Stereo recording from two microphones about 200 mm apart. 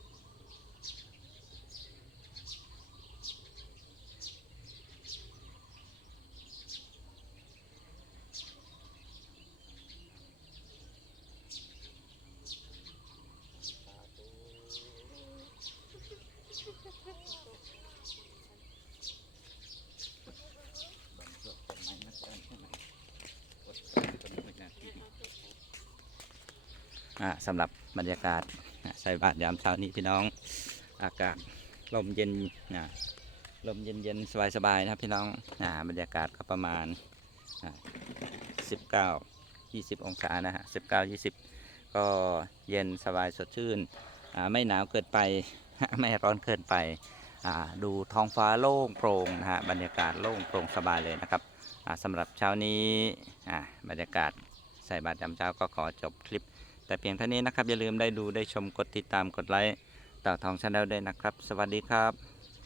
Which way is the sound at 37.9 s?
35° left (ahead or behind).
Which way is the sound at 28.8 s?
40° right (ahead or behind).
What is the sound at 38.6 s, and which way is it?
Speech, 20° right (ahead or behind).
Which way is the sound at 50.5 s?
10° right (ahead or behind).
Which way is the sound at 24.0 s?
45° left (ahead or behind).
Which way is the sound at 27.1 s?
5° right (ahead or behind).